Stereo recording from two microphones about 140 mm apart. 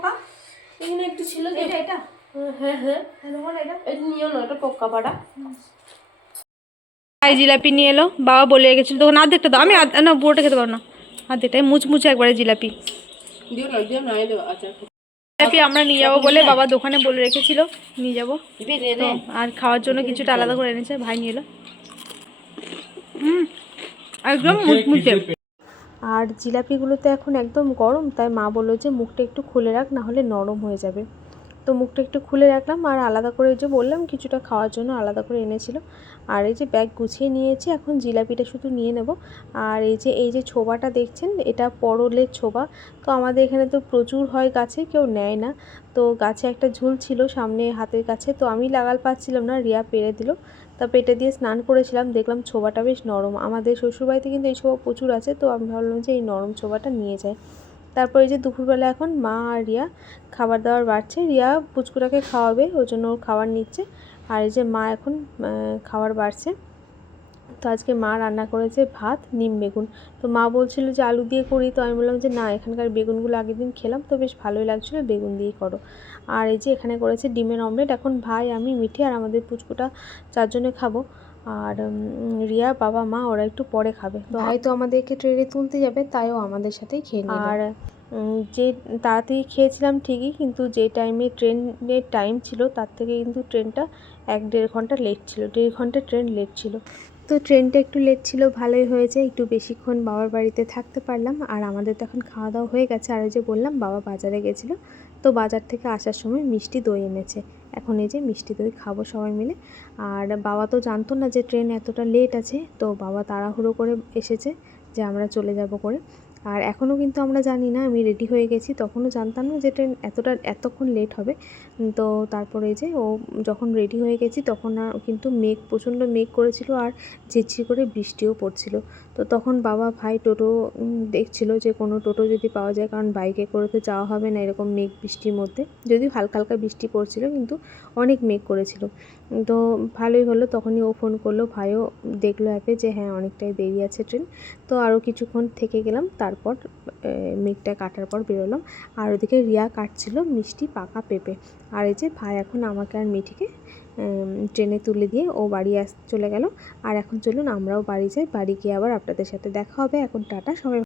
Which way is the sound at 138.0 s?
15° left (ahead or behind).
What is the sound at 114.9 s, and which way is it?
Speech, 15° left (ahead or behind).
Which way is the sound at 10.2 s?
5° right (ahead or behind).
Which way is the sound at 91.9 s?
15° left (ahead or behind).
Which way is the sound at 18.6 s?
25° right (ahead or behind).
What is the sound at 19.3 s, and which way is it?
Speech, centre (ahead or behind).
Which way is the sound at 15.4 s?
5° right (ahead or behind).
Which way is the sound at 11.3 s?
15° right (ahead or behind).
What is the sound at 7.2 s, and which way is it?
Speech, centre (ahead or behind).